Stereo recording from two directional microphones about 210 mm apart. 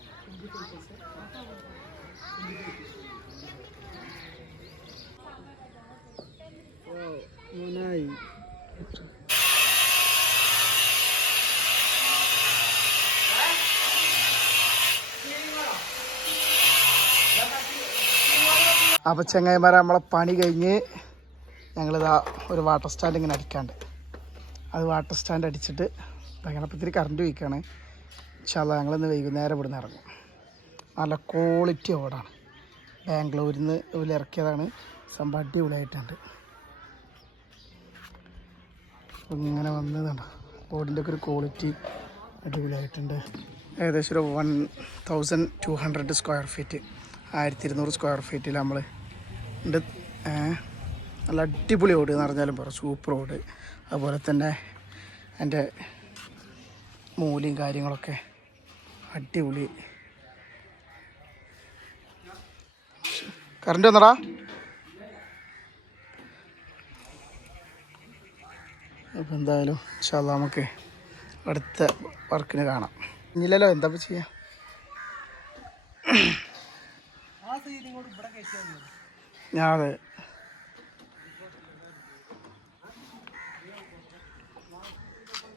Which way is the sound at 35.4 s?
90° right.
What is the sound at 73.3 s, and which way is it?
Speech, 20° left (ahead or behind).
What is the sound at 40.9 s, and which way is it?
Speech, 20° left (ahead or behind).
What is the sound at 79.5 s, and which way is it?
Speech, 10° left (ahead or behind).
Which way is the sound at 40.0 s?
15° left (ahead or behind).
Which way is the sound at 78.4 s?
25° right (ahead or behind).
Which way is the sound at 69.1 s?
25° left (ahead or behind).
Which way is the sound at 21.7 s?
5° left (ahead or behind).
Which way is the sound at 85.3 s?
10° right (ahead or behind).